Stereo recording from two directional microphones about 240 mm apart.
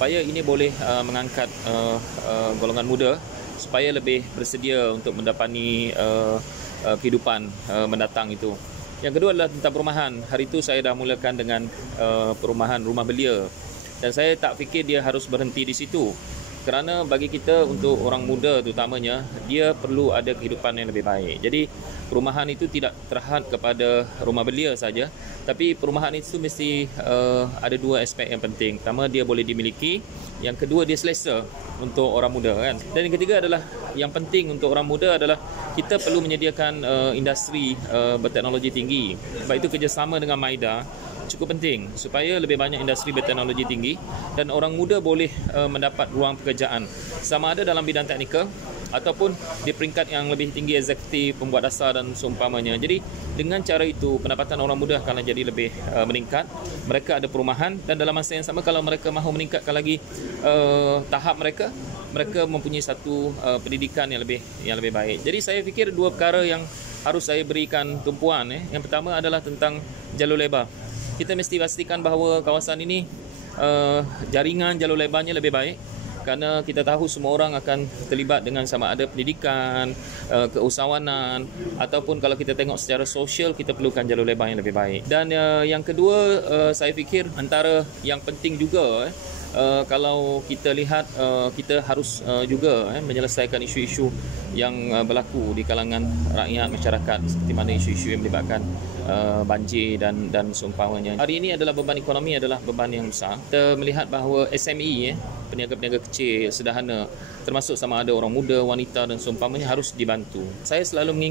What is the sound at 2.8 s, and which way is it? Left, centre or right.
Speech, right.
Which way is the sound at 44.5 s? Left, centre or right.
Right.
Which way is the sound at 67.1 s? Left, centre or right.
Right.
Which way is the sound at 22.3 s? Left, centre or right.
Right.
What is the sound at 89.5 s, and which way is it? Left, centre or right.
Speech, right.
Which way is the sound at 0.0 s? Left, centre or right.
Right.